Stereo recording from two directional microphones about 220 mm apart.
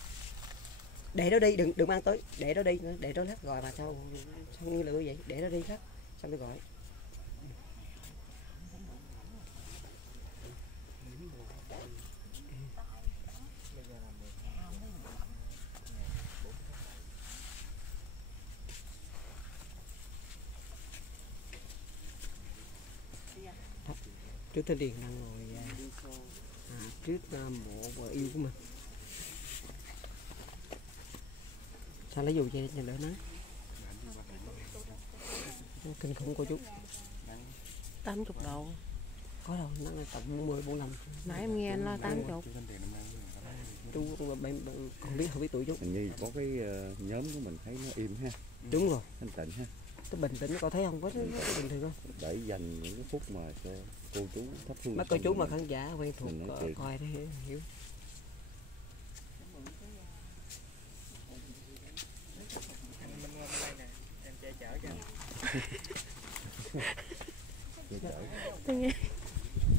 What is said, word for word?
Để nó đi, đừng đừng mang tới, để nó đi, để nó lát gọi mà sao sao như lừa vậy, để nó đi hết, xong tôi gọi. Trước Thanh Điền đang ngồi à, trước mộ vợ yêu của mình. Sao lấy dù che cho đỡ nắng. Kinh khủng cô chú. tám mươi độ. Có đâu, nó là tổng mười bốn mươi lăm. Nãy em nghe anh lo tám mươi. Chú không biết không biết tuổi chú. Hình như có cái nhóm của mình thấy nó im ha. Đúng rồi, thanh tịnh ha. Cái bình tĩnh có thấy không, có cái bình thường không? Để dành những cái phút mà cho cô chú thắp hương. Mấy cô chú mà khán giả quen thuộc coi thấy hiểu. Tôi nghe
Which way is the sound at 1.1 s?
50° left (ahead or behind).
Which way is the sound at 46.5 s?
40° right (ahead or behind).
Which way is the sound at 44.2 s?
40° left (ahead or behind).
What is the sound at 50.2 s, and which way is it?
Speech, 45° left (ahead or behind).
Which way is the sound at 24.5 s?
45° left (ahead or behind).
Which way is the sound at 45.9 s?
35° right (ahead or behind).